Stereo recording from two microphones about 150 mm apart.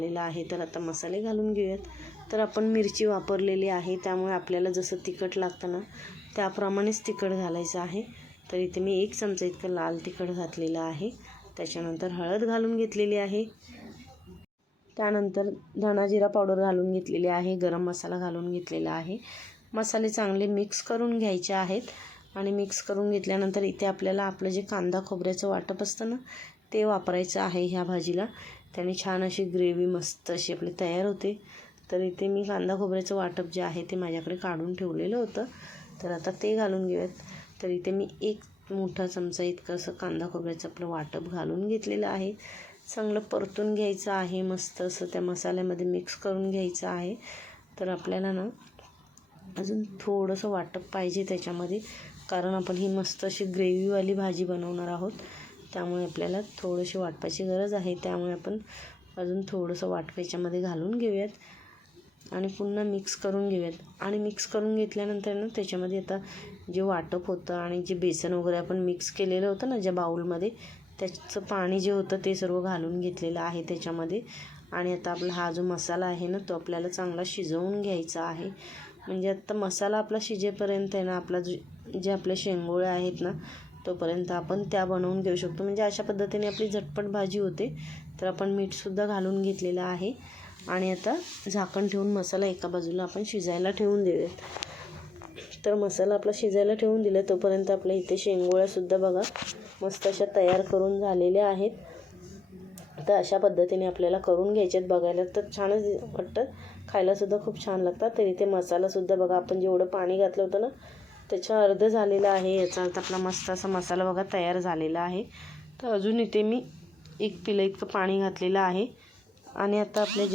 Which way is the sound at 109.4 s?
5° right (ahead or behind).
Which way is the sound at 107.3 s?
5° right (ahead or behind).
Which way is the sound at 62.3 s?
10° left (ahead or behind).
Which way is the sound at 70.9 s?
20° left (ahead or behind).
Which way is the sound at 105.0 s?
40° left (ahead or behind).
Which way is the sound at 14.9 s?
25° left (ahead or behind).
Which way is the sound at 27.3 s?
25° left (ahead or behind).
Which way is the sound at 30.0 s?
20° left (ahead or behind).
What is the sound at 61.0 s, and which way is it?
Speech, 10° left (ahead or behind).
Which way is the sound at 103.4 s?
Centre (ahead or behind).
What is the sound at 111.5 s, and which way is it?
A woman's voice, centre (ahead or behind).